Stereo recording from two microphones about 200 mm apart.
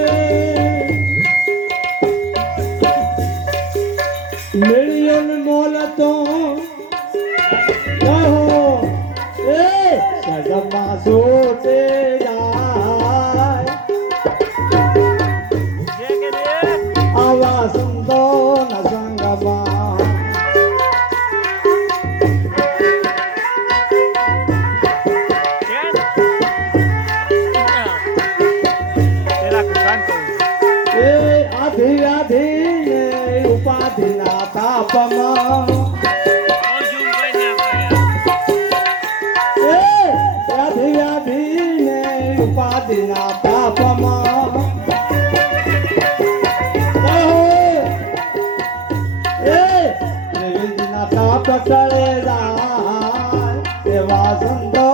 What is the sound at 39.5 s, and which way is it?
Music, 35° left (ahead or behind).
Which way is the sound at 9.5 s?
35° left (ahead or behind).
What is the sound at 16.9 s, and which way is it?
Music, 35° left (ahead or behind).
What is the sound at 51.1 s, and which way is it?
Music, 40° left (ahead or behind).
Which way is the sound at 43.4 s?
40° left (ahead or behind).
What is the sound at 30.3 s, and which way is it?
Music, 40° left (ahead or behind).